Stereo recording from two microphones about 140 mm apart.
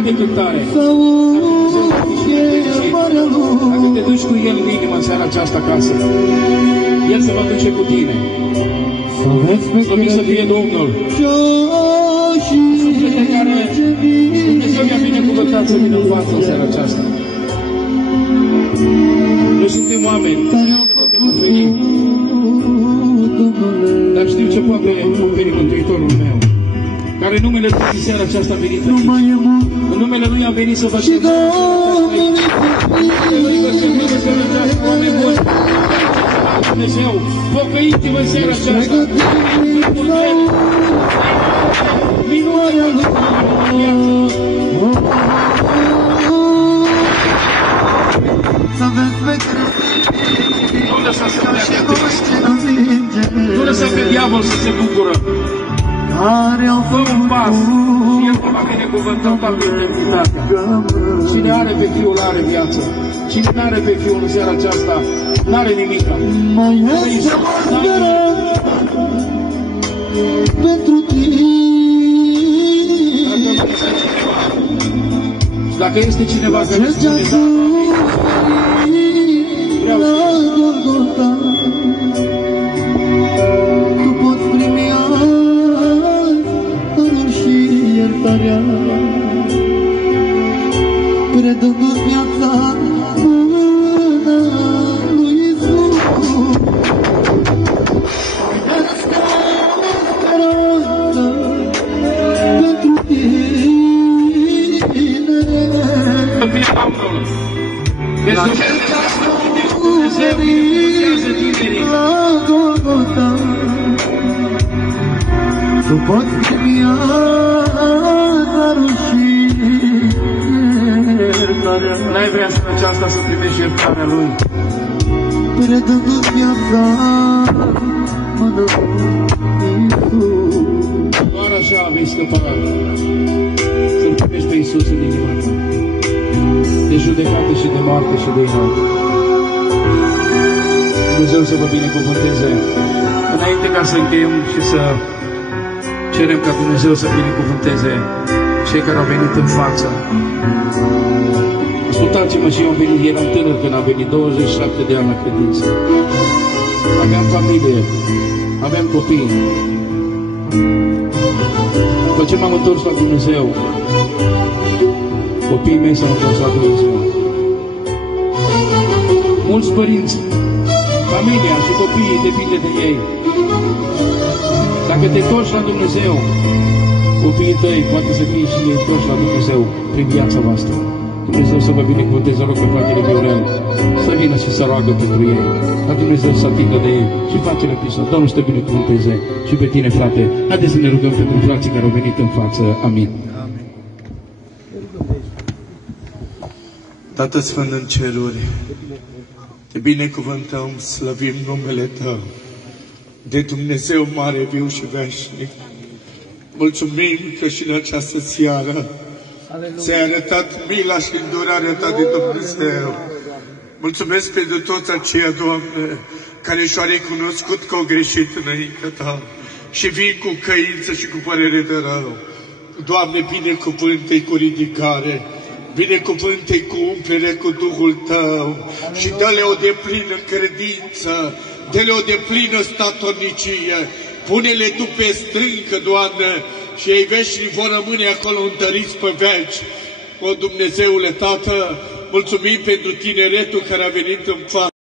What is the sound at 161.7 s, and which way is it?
Speech, 35° left (ahead or behind).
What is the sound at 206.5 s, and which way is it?
A man's voice, 45° left (ahead or behind).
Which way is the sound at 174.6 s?
35° left (ahead or behind).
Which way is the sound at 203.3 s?
25° left (ahead or behind).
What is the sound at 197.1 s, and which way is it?
A man's voice, 20° left (ahead or behind).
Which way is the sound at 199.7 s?
25° left (ahead or behind).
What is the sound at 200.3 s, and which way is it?
A man's voice, 25° left (ahead or behind).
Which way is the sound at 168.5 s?
35° left (ahead or behind).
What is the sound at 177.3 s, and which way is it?
Music, 35° left (ahead or behind).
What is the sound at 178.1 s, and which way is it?
Speech, 35° left (ahead or behind).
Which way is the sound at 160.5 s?
35° left (ahead or behind).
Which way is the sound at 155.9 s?
35° left (ahead or behind).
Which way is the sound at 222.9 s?
30° left (ahead or behind).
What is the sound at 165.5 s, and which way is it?
Music, 40° left (ahead or behind).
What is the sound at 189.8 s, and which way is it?
Speech, 55° left (ahead or behind).